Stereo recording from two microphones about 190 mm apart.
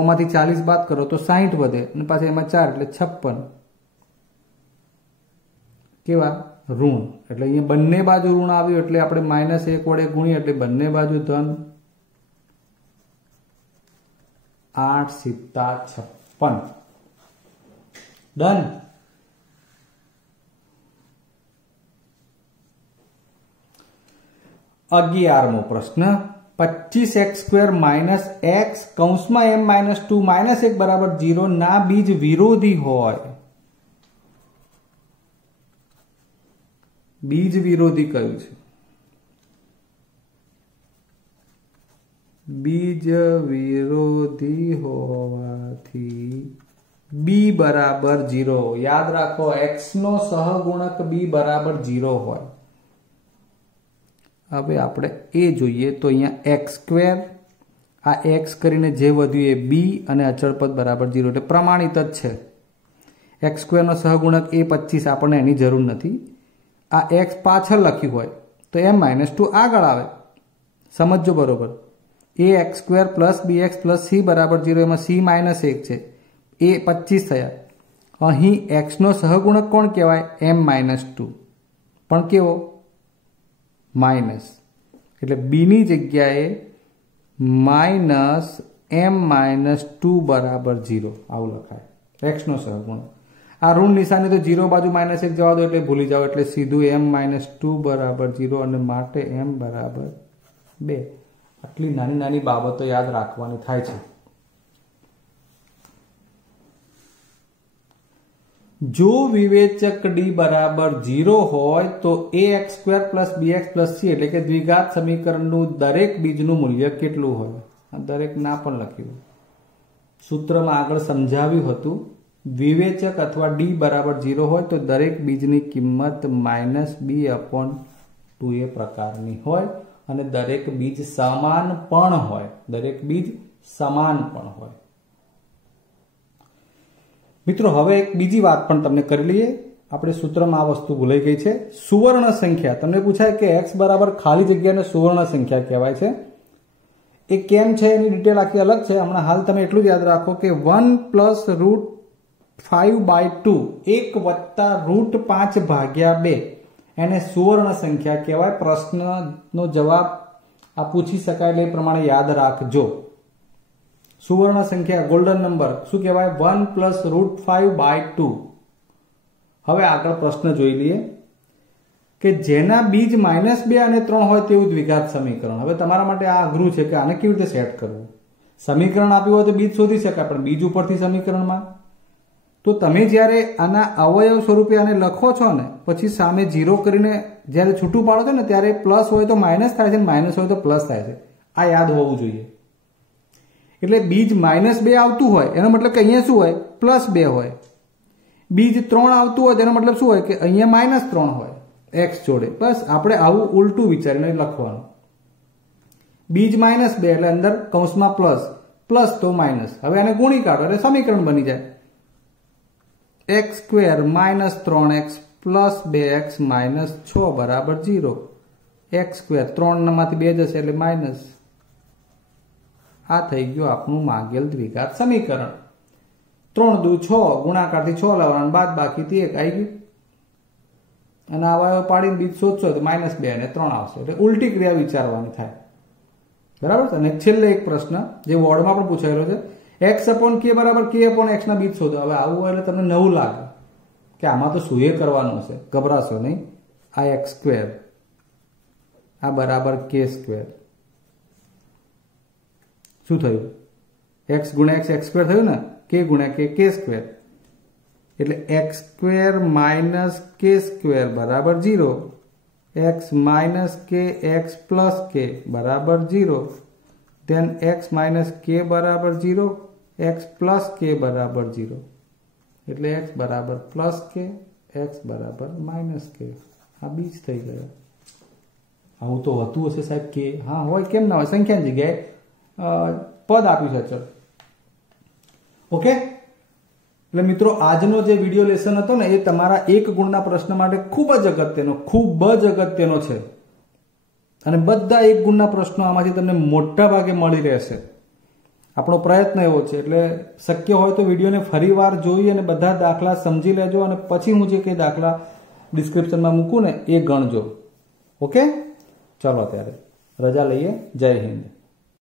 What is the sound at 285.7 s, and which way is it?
A woman's voice, 35° left (ahead or behind).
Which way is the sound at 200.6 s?
50° left (ahead or behind).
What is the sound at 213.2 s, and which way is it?
Speech, 50° left (ahead or behind).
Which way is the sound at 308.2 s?
40° left (ahead or behind).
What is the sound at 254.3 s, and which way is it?
Speech, 50° left (ahead or behind).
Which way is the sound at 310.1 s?
40° left (ahead or behind).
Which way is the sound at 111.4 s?
40° left (ahead or behind).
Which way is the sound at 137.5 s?
35° left (ahead or behind).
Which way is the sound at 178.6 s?
40° left (ahead or behind).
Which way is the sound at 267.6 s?
50° left (ahead or behind).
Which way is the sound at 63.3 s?
50° left (ahead or behind).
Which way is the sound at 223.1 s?
50° left (ahead or behind).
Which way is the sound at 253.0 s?
50° left (ahead or behind).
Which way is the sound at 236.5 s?
45° left (ahead or behind).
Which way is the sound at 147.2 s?
35° left (ahead or behind).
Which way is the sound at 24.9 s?
40° left (ahead or behind).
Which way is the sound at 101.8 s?
30° left (ahead or behind).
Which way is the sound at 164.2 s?
40° left (ahead or behind).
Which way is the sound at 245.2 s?
45° left (ahead or behind).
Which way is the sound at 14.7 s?
45° left (ahead or behind).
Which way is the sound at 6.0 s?
50° left (ahead or behind).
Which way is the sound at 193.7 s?
45° left (ahead or behind).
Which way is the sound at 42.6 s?
60° left (ahead or behind).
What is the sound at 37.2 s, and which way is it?
Speech, 50° left (ahead or behind).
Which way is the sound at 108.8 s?
45° left (ahead or behind).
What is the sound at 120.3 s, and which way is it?
A man's voice, 40° left (ahead or behind).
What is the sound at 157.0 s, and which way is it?
Speech, 40° left (ahead or behind).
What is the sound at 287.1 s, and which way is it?
Speech, 40° left (ahead or behind).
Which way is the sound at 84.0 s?
50° left (ahead or behind).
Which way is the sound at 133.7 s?
35° left (ahead or behind).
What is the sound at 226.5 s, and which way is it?
A man's voice, 45° left (ahead or behind).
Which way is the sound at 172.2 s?
45° left (ahead or behind).